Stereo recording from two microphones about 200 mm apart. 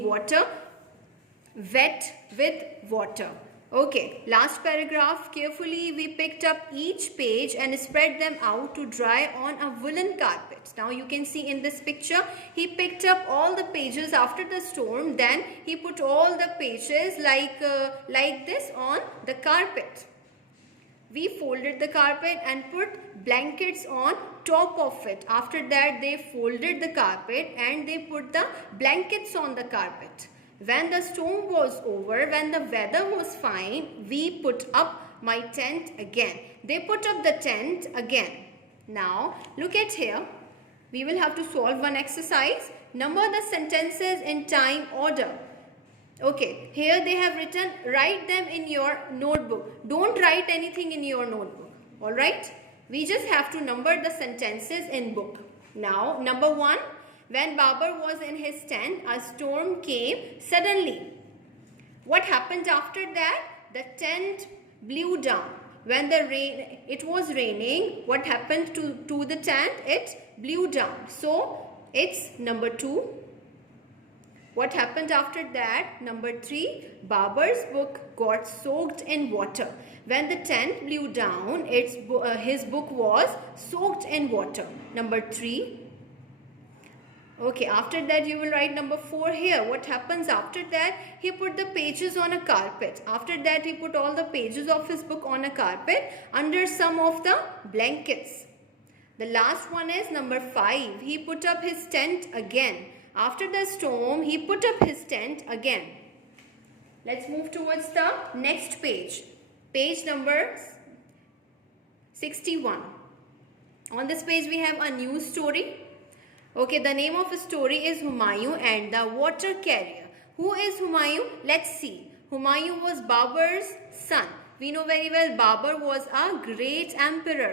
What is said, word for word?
water, wet with water. Okay, last paragraph. Carefully we picked up each page and spread them out to dry on a woolen carpet. Now you can see in this picture, he picked up all the pages after the storm, then he put all the pages like, uh, like this on the carpet. We folded the carpet and put blankets on top of it. After that they folded the carpet and they put the blankets on the carpet. When the storm was over, when the weather was fine, we put up my tent again. They put up the tent again. Now, look at here. We will have to solve one exercise. Number the sentences in time order. Okay, here they have written, write them in your notebook. Don't write anything in your notebook. Alright? We just have to number the sentences in book. Now, number one. When Babar was in his tent, a storm came suddenly. What happened after that? The tent blew down. When the rain, it was raining, what happened to, to the tent? It blew down. So, it's number two. What happened after that? Number three, Babar's book got soaked in water. When the tent blew down, its, uh, his book was soaked in water. Number three. Okay, after that you will write number four here. What happens after that? He put the pages on a carpet. After that he put all the pages of his book on a carpet under some of the blankets. The last one is number five. He put up his tent again. After the storm, he put up his tent again. Let's move towards the next page. Page number sixty-one. On this page we have a new story. Okay, the name of the story is Humayun and the Water Carrier. Who is Humayun? Let's see. Humayun was Babar's son. We know very well Babar was a great emperor.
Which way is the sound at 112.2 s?
45° right (ahead or behind).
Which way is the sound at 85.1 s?
40° right (ahead or behind).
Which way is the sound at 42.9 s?
45° right (ahead or behind).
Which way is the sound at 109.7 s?
45° right (ahead or behind).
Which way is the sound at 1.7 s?
50° right (ahead or behind).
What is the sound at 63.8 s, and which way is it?
A woman's voice, 40° right (ahead or behind).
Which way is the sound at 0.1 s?
45° right (ahead or behind).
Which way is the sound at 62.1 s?
40° right (ahead or behind).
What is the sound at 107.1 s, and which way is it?
A woman's voice, 60° right (ahead or behind).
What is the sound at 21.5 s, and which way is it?
A woman's voice, 45° right (ahead or behind).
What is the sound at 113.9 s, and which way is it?
A woman's voice, 45° right (ahead or behind).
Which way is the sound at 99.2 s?
40° right (ahead or behind).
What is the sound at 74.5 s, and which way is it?
A woman's voice, 40° right (ahead or behind).